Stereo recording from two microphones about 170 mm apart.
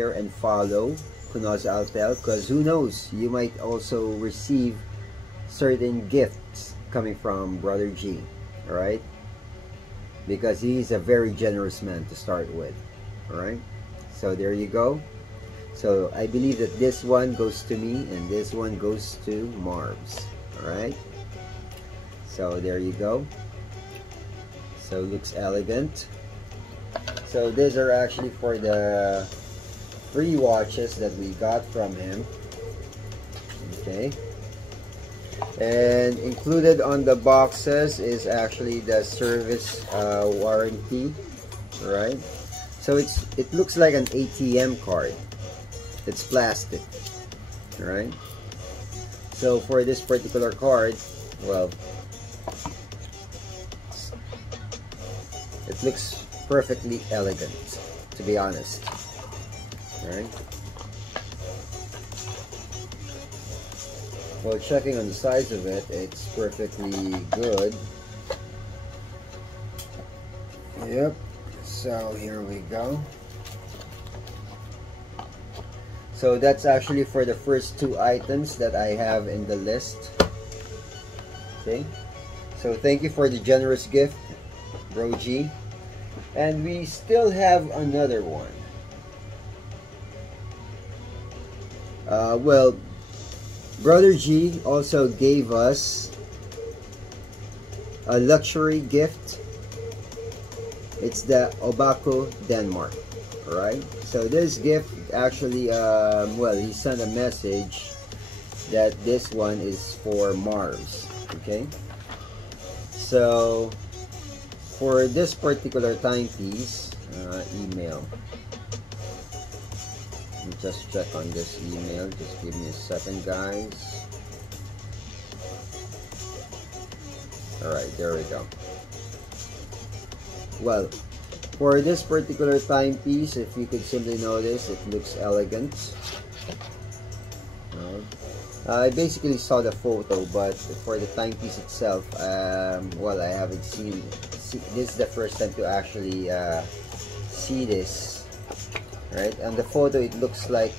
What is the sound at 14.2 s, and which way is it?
Speech, 20° right (ahead or behind).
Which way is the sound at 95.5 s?
35° right (ahead or behind).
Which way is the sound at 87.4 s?
45° left (ahead or behind).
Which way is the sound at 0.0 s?
20° right (ahead or behind).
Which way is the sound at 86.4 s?
10° right (ahead or behind).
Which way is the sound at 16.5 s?
20° right (ahead or behind).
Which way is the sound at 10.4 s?
20° right (ahead or behind).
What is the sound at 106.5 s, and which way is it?
Speech, 30° left (ahead or behind).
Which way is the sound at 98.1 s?
20° right (ahead or behind).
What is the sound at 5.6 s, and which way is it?
Speech, 20° right (ahead or behind).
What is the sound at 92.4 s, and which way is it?
Speech, 15° right (ahead or behind).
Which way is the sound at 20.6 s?
25° right (ahead or behind).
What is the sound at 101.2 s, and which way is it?
Speech, 20° right (ahead or behind).